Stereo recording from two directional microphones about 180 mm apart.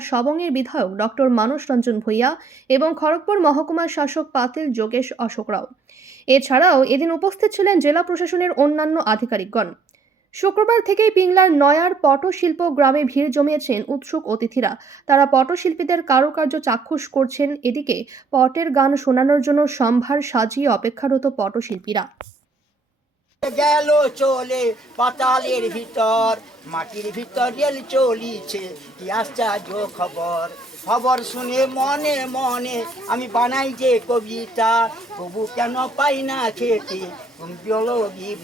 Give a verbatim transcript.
সবংয়ের বিধায়ক ডক্টর মানস রঞ্জন ভূঁইয়া এবং খড়গপুর মহকুমার শাসক পাতিল যোগেশ অশোক রাও। এছাড়াও এদিন উপস্থিত ছিলেন জেলা প্রশাসনের অন্যান্য আধিকারিকগণ। শুক্রবার থেকেই পিংলার নয়ার পটশিল্প গ্রামে ভিড় জমিয়েছেন উৎসুক অতিথিরা। তারা পটশিল্পীদের কারুকার্য চাক্ষুষ করছেন। এদিকে পটের গান শোনানোর জন্য সম্ভার সাজিয়ে অপেক্ষারত পটশিল্পীরা। গেল চলে পাতালের ভিতর, মাটির ভিতর রেল চলিছে, কি আশ্চর্য খবর। খবর শুনে মনে মনে আমি বানাই যে কবিতা, তবু কেন পাই না খেতে তুমি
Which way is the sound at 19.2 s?
20° right (ahead or behind).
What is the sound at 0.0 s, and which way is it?
Speech, 15° right (ahead or behind).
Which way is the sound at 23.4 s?
5° left (ahead or behind).